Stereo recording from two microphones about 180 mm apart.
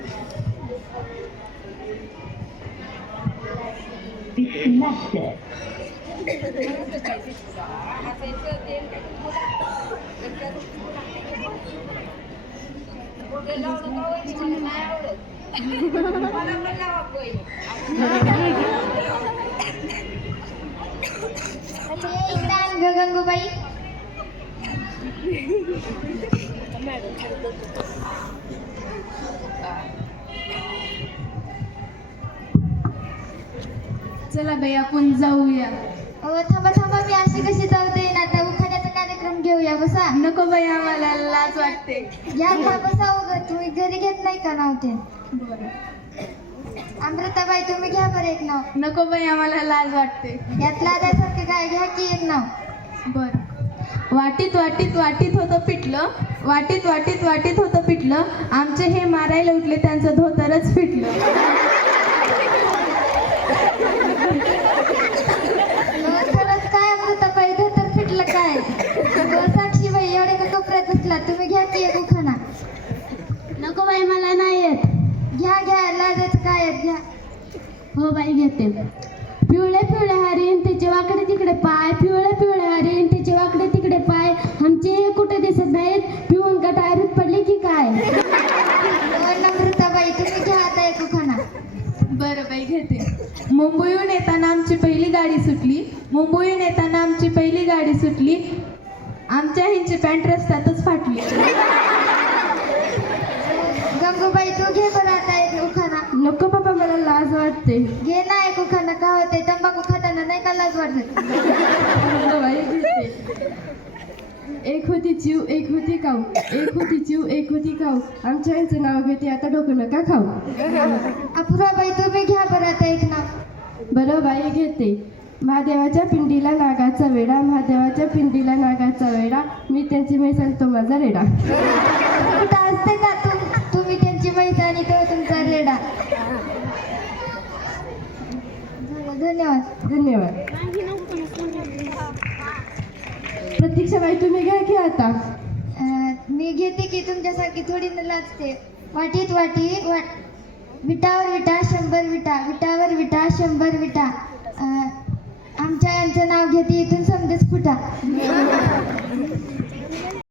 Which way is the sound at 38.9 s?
60° left (ahead or behind).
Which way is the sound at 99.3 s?
60° left (ahead or behind).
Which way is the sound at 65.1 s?
50° right (ahead or behind).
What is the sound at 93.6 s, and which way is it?
A woman's voice, 60° left (ahead or behind).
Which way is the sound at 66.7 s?
55° left (ahead or behind).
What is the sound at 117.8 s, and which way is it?
A woman's voice, 55° left (ahead or behind).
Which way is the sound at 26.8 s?
50° right (ahead or behind).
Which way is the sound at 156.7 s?
50° left (ahead or behind).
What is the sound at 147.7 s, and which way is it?
A woman's voice, 55° left (ahead or behind).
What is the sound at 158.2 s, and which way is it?
A woman's voice, 45° left (ahead or behind).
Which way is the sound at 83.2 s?
55° left (ahead or behind).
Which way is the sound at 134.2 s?
60° left (ahead or behind).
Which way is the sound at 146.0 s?
55° left (ahead or behind).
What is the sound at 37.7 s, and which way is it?
Music, 55° left (ahead or behind).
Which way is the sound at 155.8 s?
55° left (ahead or behind).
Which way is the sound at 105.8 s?
60° left (ahead or behind).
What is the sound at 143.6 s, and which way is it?
A woman's voice, 50° left (ahead or behind).